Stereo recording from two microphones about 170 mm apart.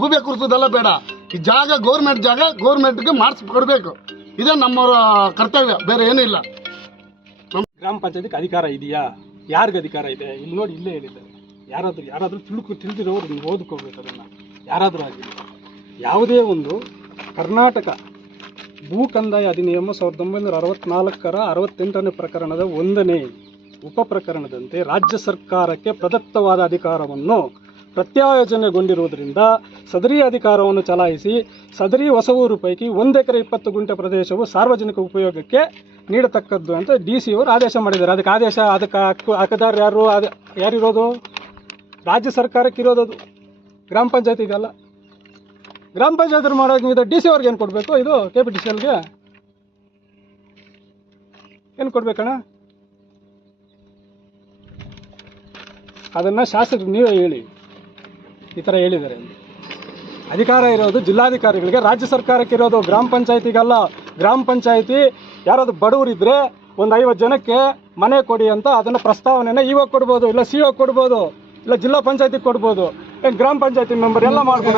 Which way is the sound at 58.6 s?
30° left (ahead or behind).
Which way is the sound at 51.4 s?
20° left (ahead or behind).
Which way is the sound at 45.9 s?
30° left (ahead or behind).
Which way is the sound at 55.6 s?
Centre (ahead or behind).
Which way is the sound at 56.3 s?
25° left (ahead or behind).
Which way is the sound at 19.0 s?
30° left (ahead or behind).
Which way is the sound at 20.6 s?
20° left (ahead or behind).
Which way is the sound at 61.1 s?
20° left (ahead or behind).